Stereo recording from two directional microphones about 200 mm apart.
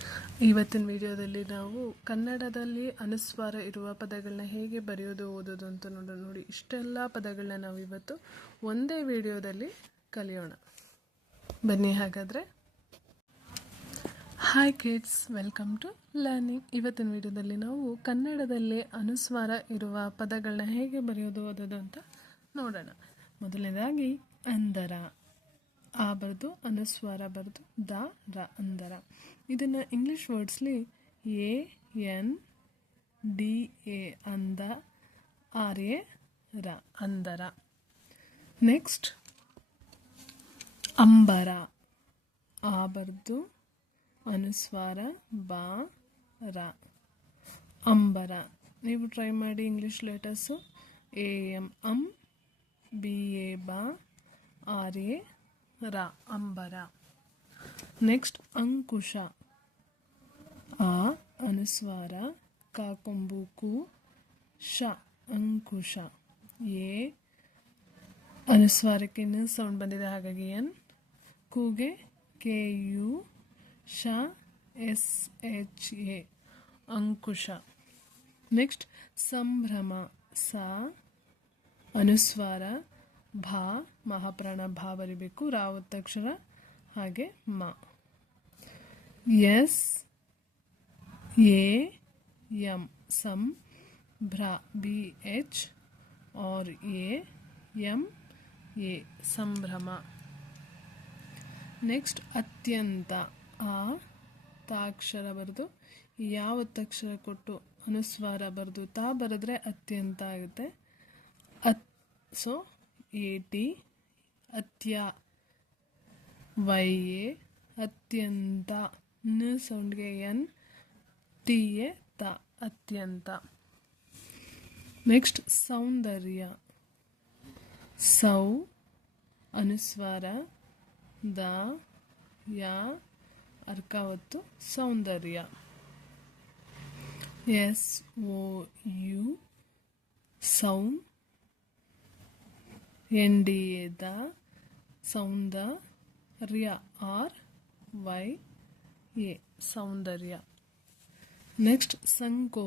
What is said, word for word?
ಇವತ್ತಿನ ವಿಡಿಯೋದಲ್ಲಿ ನಾವು ಕನ್ನಡದಲ್ಲಿ ಅನುಸ್ವಾರ ಇರುವ ಪದಗಳನ್ನ ಹೇಗೆ ಬರೆಯೋದು ಓದೋದು ಅಂತ ನೋಡೋಣ. ನೋಡಿ, ಇಷ್ಟೆಲ್ಲ ಪದಗಳನ್ನ ನಾವು ಇವತ್ತು ಒಂದೇ ವಿಡಿಯೋದಲ್ಲಿ ಕಲಿಯೋಣ. ಬನ್ನಿ ಹಾಗಾದರೆ. Hi kids, welcome to learning. ಇವತ್ತಿನ ವಿಡಿಯೋದಲ್ಲಿ ನಾವು ಕನ್ನಡದಲ್ಲಿ ಅನುಸ್ವಾರ ಇರುವ ಪದಗಳನ್ನ ಹೇಗೆ ಬರೆಯೋದು ಓದೋದು ಅಂತ ನೋಡೋಣ. ಮೊದಲನೇದಾಗಿ ಅಂದರ. ಆ ಬರೆದು ಅನುಸ್ವಾರ ಬರೆದು ದ ರ ಅಂದರ. ಇದನ್ನು English ವರ್ಡ್ಸ್ಲಿ A N D A ಅಂದ ಆರ್ ಎ ರ ಅಂದರ. ನೆಕ್ಸ್ಟ್ ಅಂಬರ. ಆ ಬರೆದು ಅನುಸ್ವಾರ ಬ ರ ಅಂಬರ. ನೀವು ಟ್ರೈ ಮಾಡಿ English letters A M um, B A ಬ, ಆರ್ ಎ ರ ಅಂಬರ. ನೆಕ್ಸ್ಟ್ ಅಂಕುಶ. ಆ ಅನುಸ್ವಾರ ಕ ಕೊಂಬು ಕು ಶ ಅಂಕುಶ. ಎ ಅನುಸ್ವಾರಕ್ಕೆ ಇನ್ನು ಸೌಂಡ್ ಬಂದಿದೆ, ಹಾಗಾಗಿ ಎನ್. ಕೂಗೆ ಕೆ ಯು ಶ ಎಸ್ ಎಚ್ ಎ ಅಂಕುಶ. ನೆಕ್ಸ್ಟ್ ಸಂಭ್ರಮ. ಸ ಅನುಸ್ವಾರ ಭಾ ಮಹಾಪ್ರಾಣ ಭಾ ಬರಿಬೇಕು, ರಾ ಒತ್ತಕ್ಷರ ಹಾಗೆ ಮ. ಎಸ್ ಎ ಎಂ ಸಂ ಭ್ರ B H R A M A ಸಂಭ್ರಮ. ನೆಕ್ಸ್ಟ್ ಅತ್ಯಂತ. ಆ ತಾಕ್ಷರ ಬರೆದು ಯಾವ ಒತ್ತಕ್ಷರ ಕೊಟ್ಟು ಅನುಸ್ವಾರ ಬರೆದು ತಾ ಬರೆದ್ರೆ ಅತ್ಯಂತ ಆಗುತ್ತೆ. ಅತ್ so A T ಅತ್ಯ Y A ಅತ್ಯಂತ. ನ ಸೌಂಡ್ಗೆ ಎನ್, ಟಿ ಎ ತ ಅತ್ಯಂತ. ನೆಕ್ಸ್ಟ್ ಸೌಂದರ್ಯ. ಸೌ ಅನುಸ್ವಾರ ದ ಯ ಅರ್ಕಾವತ್ತು ಸೌಂದರ್ಯ. ಎಸ್ ಓ ಯು ಸೌ N D A the Soundarya R Y A Soundarya. Next ಸಂಕೋ.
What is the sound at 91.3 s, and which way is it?
Speech, 45° left (ahead or behind).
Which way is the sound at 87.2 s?
40° left (ahead or behind).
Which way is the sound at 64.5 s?
45° left (ahead or behind).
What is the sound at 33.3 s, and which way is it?
Speech, 45° left (ahead or behind).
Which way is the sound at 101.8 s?
45° left (ahead or behind).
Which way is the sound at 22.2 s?
15° left (ahead or behind).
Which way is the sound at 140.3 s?
45° left (ahead or behind).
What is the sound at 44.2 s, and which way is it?
A woman's voice, 45° left (ahead or behind).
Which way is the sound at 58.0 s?
30° left (ahead or behind).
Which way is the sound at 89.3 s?
45° left (ahead or behind).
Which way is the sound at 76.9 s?
25° left (ahead or behind).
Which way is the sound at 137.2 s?
45° left (ahead or behind).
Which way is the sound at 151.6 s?
45° left (ahead or behind).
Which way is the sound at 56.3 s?
10° left (ahead or behind).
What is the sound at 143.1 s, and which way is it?
A woman's voice, 45° left (ahead or behind).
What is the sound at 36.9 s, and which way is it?
Speech, 25° left (ahead or behind).